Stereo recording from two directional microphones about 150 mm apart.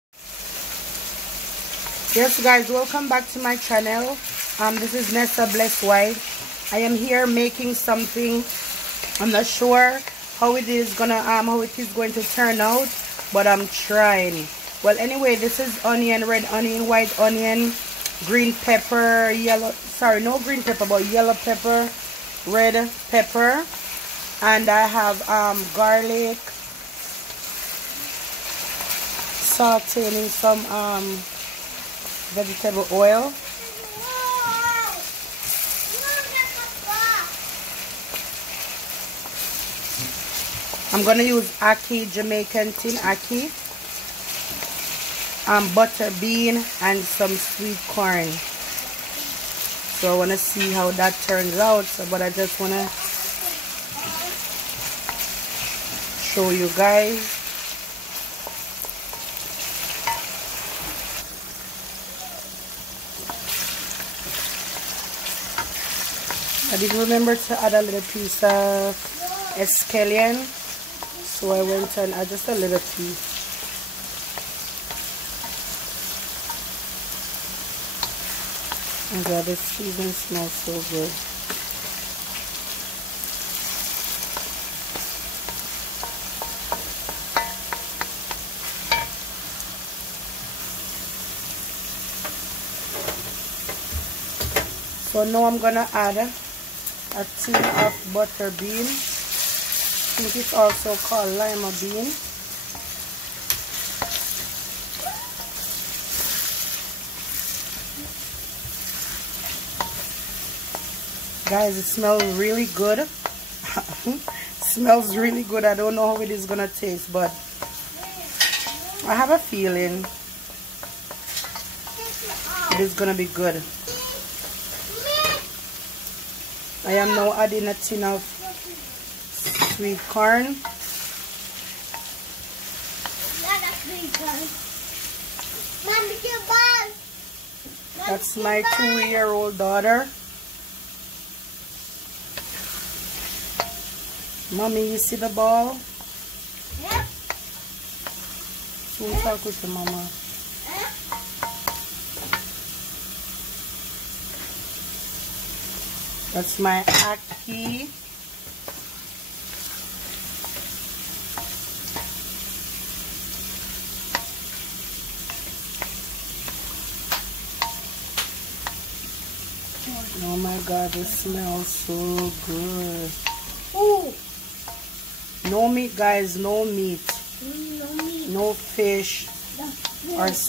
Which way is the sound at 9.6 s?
5° right (ahead or behind).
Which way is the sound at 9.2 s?
20° right (ahead or behind).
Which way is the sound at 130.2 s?
5° right (ahead or behind).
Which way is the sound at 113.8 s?
Centre (ahead or behind).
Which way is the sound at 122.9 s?
Centre (ahead or behind).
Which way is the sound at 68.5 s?
5° right (ahead or behind).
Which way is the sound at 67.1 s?
Centre (ahead or behind).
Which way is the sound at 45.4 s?
Centre (ahead or behind).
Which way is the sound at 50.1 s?
Centre (ahead or behind).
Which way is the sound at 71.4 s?
5° right (ahead or behind).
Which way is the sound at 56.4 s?
5° right (ahead or behind).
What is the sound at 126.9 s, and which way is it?
Speech, 5° right (ahead or behind).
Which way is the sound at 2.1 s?
Centre (ahead or behind).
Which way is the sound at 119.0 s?
5° right (ahead or behind).